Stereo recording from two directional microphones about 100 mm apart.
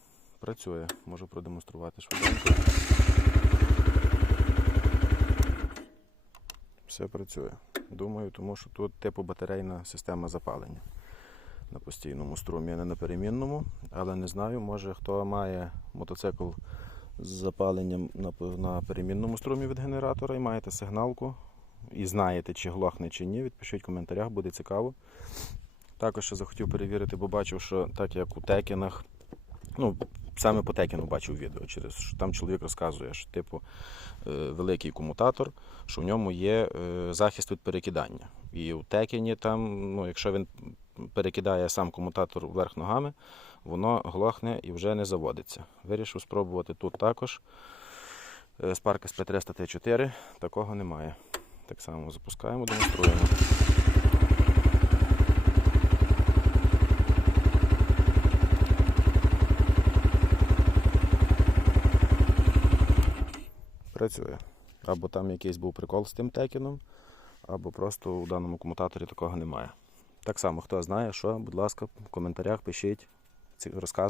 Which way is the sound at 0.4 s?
15° left (ahead or behind).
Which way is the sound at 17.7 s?
90° right.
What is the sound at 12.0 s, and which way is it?
Speech, 10° right (ahead or behind).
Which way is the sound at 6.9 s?
15° right (ahead or behind).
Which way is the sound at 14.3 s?
20° right (ahead or behind).